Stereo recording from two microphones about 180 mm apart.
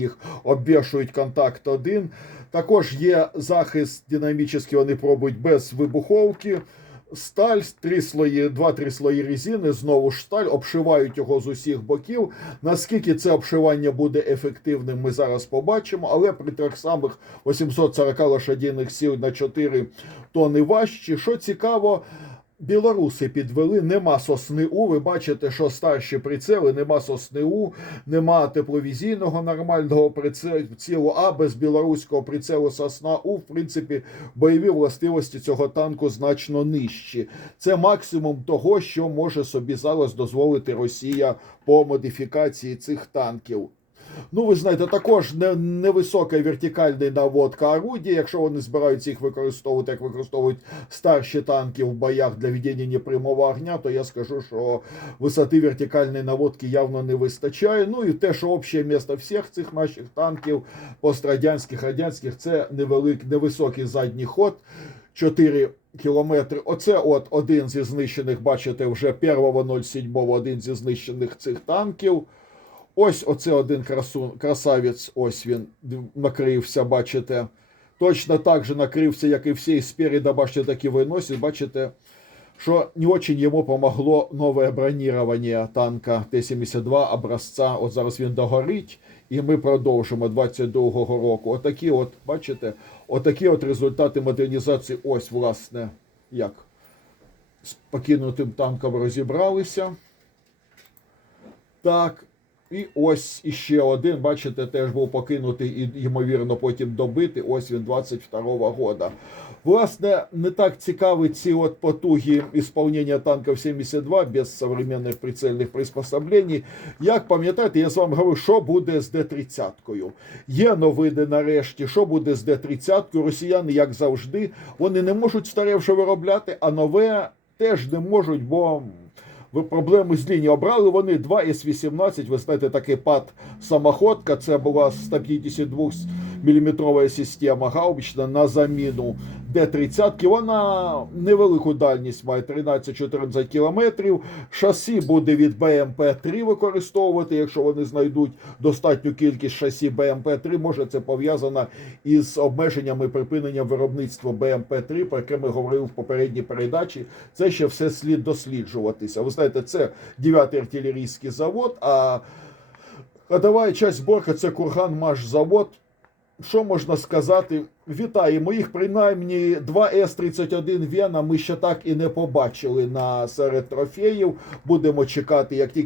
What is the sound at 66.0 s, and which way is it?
Speech, 45° left (ahead or behind).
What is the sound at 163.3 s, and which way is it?
Speech, 40° left (ahead or behind).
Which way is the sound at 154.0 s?
40° left (ahead or behind).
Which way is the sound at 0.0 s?
50° left (ahead or behind).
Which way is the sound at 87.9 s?
50° left (ahead or behind).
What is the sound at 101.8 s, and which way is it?
Speech, 45° left (ahead or behind).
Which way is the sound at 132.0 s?
40° left (ahead or behind).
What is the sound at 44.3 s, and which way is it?
Speech, 45° left (ahead or behind).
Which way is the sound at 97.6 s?
50° left (ahead or behind).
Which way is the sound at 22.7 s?
45° left (ahead or behind).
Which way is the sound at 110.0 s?
40° left (ahead or behind).